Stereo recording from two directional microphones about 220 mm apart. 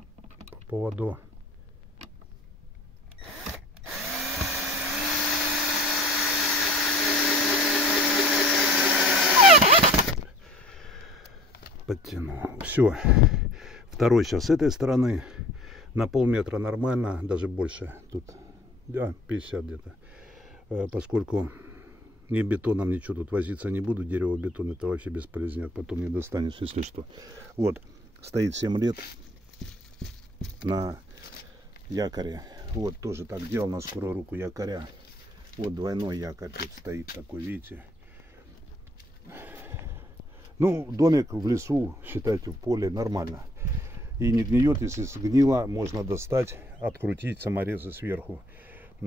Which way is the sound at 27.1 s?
15° right (ahead or behind).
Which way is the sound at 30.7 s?
15° right (ahead or behind).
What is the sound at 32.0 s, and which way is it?
A man's voice, 15° right (ahead or behind).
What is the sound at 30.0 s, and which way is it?
Horse, centre (ahead or behind).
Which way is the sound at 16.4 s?
5° right (ahead or behind).